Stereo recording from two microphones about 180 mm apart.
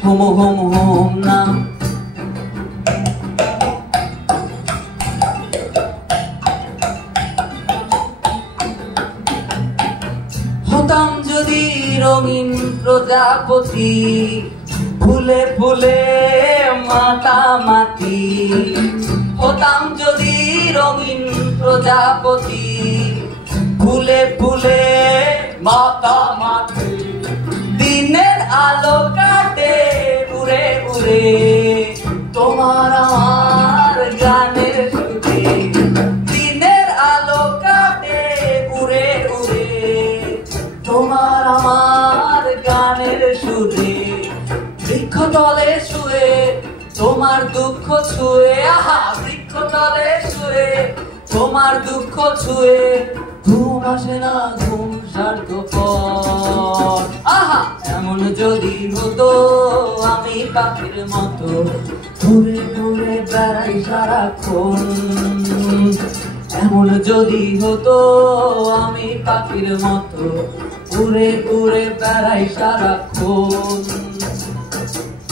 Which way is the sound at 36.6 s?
25° left (ahead or behind).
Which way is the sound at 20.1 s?
25° left (ahead or behind).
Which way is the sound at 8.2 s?
25° left (ahead or behind).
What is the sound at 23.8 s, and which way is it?
Music, 25° left (ahead or behind).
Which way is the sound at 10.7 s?
25° left (ahead or behind).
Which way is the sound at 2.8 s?
25° left (ahead or behind).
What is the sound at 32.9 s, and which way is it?
Music, 25° left (ahead or behind).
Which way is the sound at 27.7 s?
25° left (ahead or behind).